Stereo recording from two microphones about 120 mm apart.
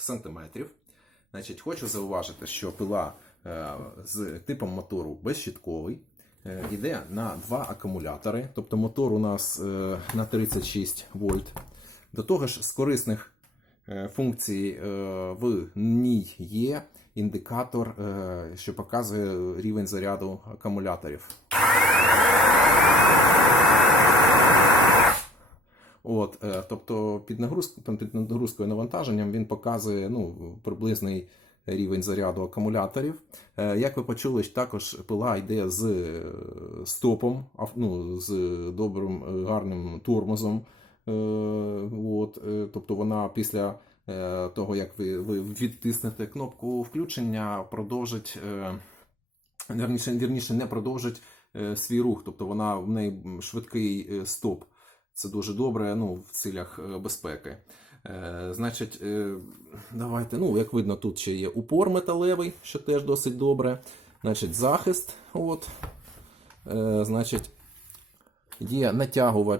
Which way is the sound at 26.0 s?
20° left (ahead or behind).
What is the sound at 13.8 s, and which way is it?
Speech, centre (ahead or behind).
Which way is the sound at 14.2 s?
15° left (ahead or behind).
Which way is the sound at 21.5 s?
Centre (ahead or behind).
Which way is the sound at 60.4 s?
55° right (ahead or behind).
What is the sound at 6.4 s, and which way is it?
Speech, 10° left (ahead or behind).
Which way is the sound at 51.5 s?
15° left (ahead or behind).